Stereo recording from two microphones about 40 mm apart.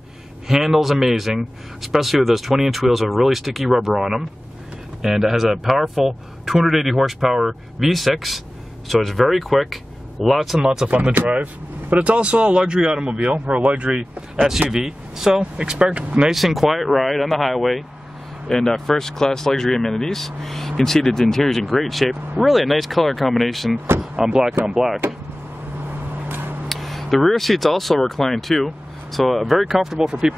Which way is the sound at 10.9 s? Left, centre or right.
Right.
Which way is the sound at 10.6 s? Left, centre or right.
Centre.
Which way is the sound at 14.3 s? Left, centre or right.
Centre.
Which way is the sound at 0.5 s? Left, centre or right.
Centre.